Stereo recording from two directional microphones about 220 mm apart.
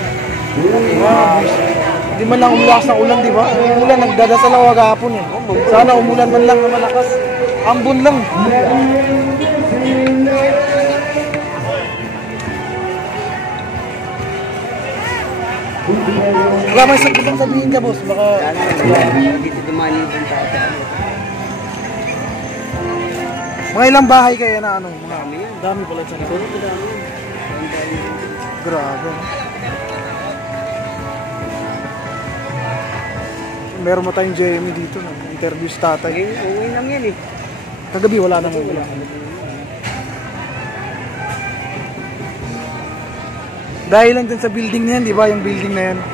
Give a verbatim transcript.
Hindi man lang umulakas ng ulan, di ba? Yung ulan, nagdadasal ako agahapon eh. Sana umulan man lang na malakas. Ambon lang. Wala may sakit sabihin ka, boss. Baka... dito dumaliban tayo. Mga ilang bahay kaya na ano? Mga dami yan. Dami pala dyan. Grabe. Meron mo tayong J M E dito. Interview sa tatay. Okay lang yan eh. Kagabi wala naman. Wala. Dahil lang dyan sa building na yan, di ba? Yung building na yan.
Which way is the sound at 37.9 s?
20° left (ahead or behind).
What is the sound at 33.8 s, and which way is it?
Speech, 15° left (ahead or behind).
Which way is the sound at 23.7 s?
15° left (ahead or behind).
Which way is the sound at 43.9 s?
5° left (ahead or behind).